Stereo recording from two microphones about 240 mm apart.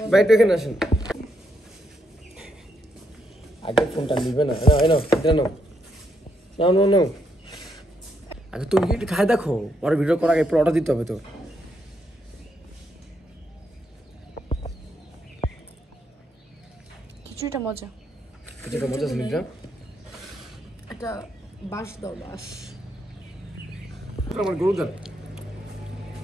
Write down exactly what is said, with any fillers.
ভাই একটু এখানে আসেন। আগে ফোনটা নিবে না, না না এটা নাও নাও নাও নাও। আগে তুমি একটু খাই দেখো, পরে ভিডিও করার আগে অর্ডার দিতে হবে তো। কিছুটা মজা, কিছুটা মজা ছিল এটা। এটা বাস দাও, বাস আমার গরু দাও।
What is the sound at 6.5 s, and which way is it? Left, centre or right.
Speech, left.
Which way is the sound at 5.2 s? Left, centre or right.
Centre.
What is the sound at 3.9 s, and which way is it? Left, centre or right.
Speech, left.